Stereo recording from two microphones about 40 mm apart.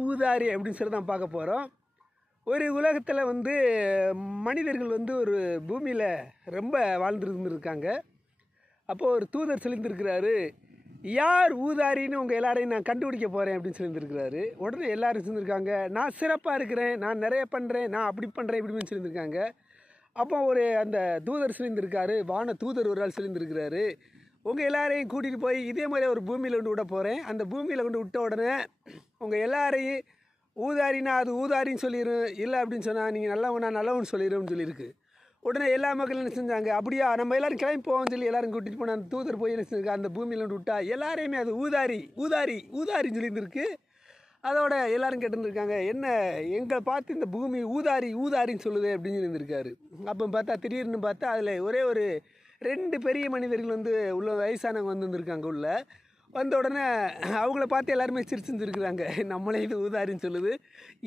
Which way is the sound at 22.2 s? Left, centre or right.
Right.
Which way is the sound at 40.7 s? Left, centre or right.
Centre.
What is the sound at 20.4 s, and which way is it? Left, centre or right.
A man's voice, right.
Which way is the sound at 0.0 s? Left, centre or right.
Right.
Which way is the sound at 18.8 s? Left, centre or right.
Right.